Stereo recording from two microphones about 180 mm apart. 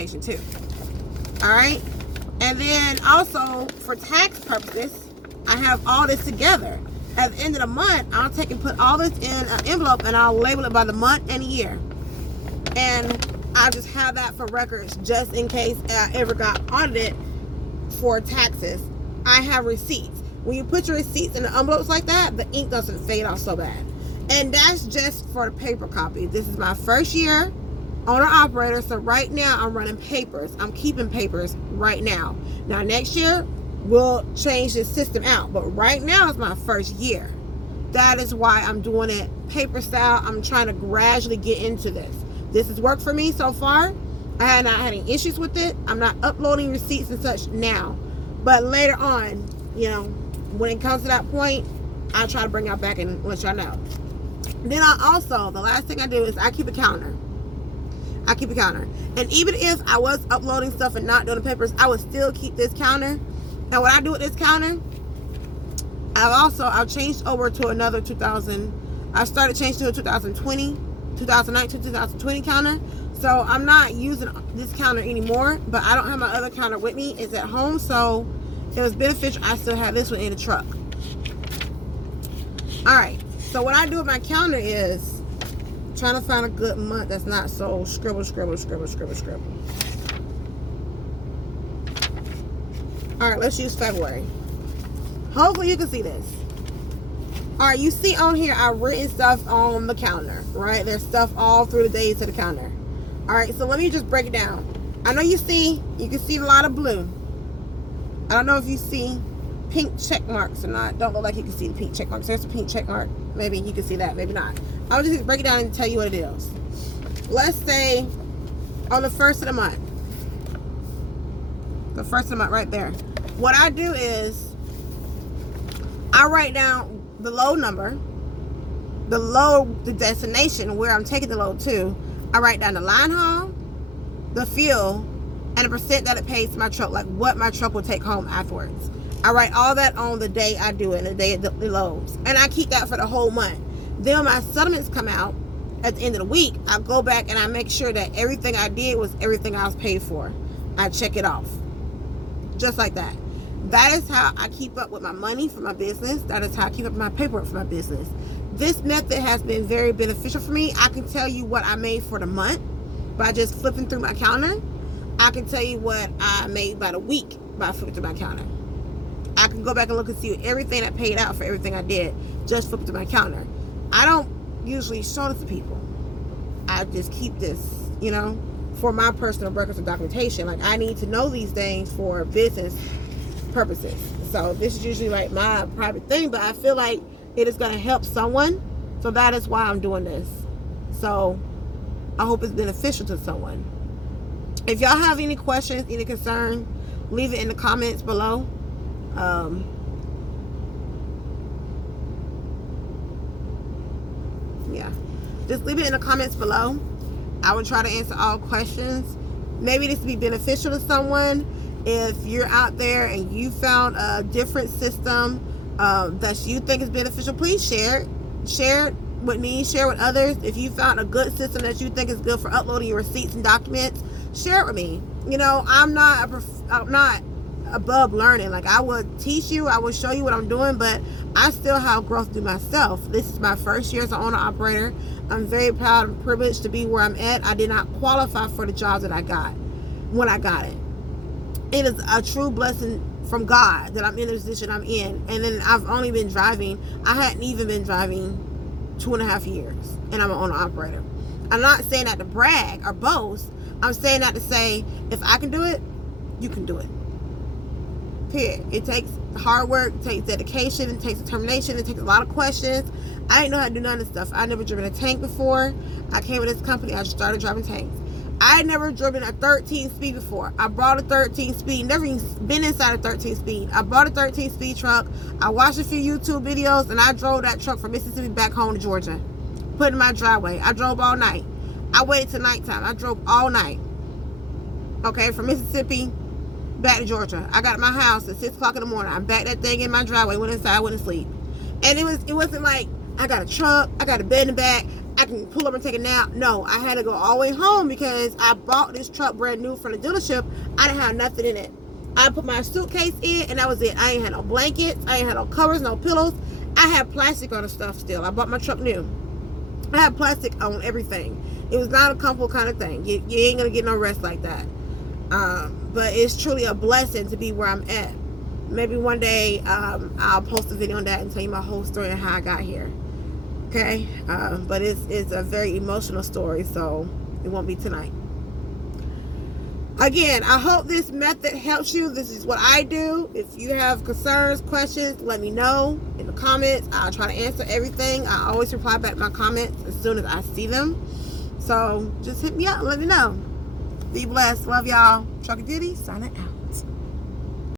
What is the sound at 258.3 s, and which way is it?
Speech, 20° right (ahead or behind).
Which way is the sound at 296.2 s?
20° right (ahead or behind).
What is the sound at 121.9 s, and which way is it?
Speech, 15° right (ahead or behind).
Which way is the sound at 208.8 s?
20° right (ahead or behind).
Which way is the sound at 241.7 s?
20° right (ahead or behind).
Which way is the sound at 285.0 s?
20° right (ahead or behind).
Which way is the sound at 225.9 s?
20° right (ahead or behind).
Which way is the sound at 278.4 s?
20° right (ahead or behind).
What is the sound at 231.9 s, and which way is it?
Speech, 20° right (ahead or behind).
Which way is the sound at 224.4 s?
20° right (ahead or behind).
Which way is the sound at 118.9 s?
20° right (ahead or behind).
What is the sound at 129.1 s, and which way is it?
Speech, 20° right (ahead or behind).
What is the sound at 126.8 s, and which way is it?
Speech, 20° right (ahead or behind).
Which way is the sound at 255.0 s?
20° right (ahead or behind).